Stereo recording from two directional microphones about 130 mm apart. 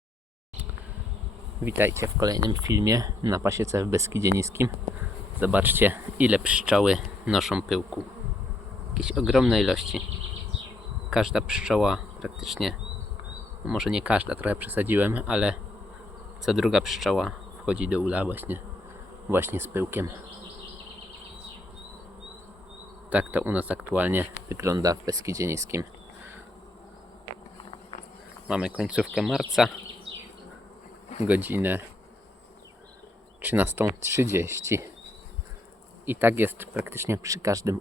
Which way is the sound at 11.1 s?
5° right (ahead or behind).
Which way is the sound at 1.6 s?
15° right (ahead or behind).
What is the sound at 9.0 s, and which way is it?
Speech, 5° right (ahead or behind).